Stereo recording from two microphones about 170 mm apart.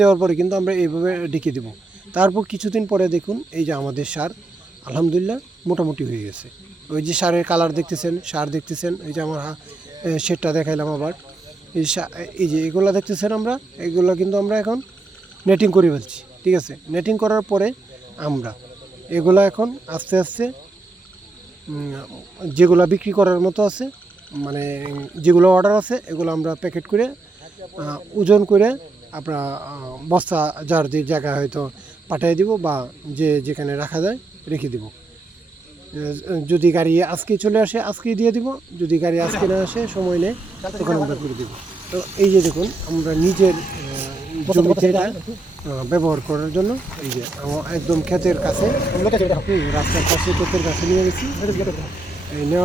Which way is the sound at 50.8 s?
85° left.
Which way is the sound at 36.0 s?
10° right (ahead or behind).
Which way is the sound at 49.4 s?
90° left.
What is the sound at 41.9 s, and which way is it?
Speech, 5° right (ahead or behind).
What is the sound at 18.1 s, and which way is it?
Speech, 5° right (ahead or behind).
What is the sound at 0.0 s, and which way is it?
Speech, 5° right (ahead or behind).